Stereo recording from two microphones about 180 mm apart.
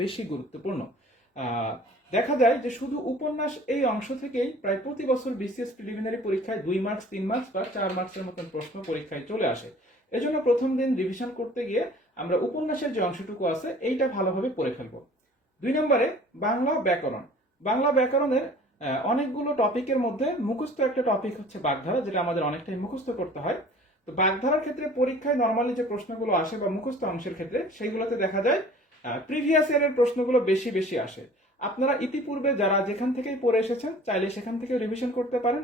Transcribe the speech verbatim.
বেশি গুরুত্বপূর্ণ। দেখা যায় যে শুধু উপন্যাস এই অংশ থেকেই প্রায় প্রতি বছর বিসিএস প্রিলিমিনারি পরীক্ষায় দুই মার্কস তিন মার্কস বা চার মার্কসের মতন প্রশ্ন পরীক্ষায় চলে আসে। এজন্য প্রথম দিন রিভিশন করতে গিয়ে আমরা উপন্যাসের যে অংশটুকু আছে এইটা ভালোভাবে পড়ে ফেলবো। দুই নম্বরে বাংলা ব্যাকরণ। বাংলা ব্যাকরণের অনেকগুলো টপিকের মধ্যে মুখস্থ একটা টপিক হচ্ছে বাগধারা, যেটা আমাদের অনেকটাই মুখস্থ করতে হয়। তো বাগধারার ক্ষেত্রে পরীক্ষায় নর্মালি যে প্রশ্নগুলো আসে বা মুখস্থ অংশের ক্ষেত্রে সেইগুলোতে দেখা যায় প্রিভিয়াস ইয়ারের প্রশ্নগুলো বেশি বেশি আসে। আপনারা ইতিপূর্বে যারা যেখান থেকেই পড়ে এসেছেন চাইলে সেখান থেকে রিভিশন করতে পারেন।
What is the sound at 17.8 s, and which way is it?
Speech, 40° left (ahead or behind).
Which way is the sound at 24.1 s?
40° left (ahead or behind).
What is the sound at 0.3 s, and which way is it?
Speech, 35° left (ahead or behind).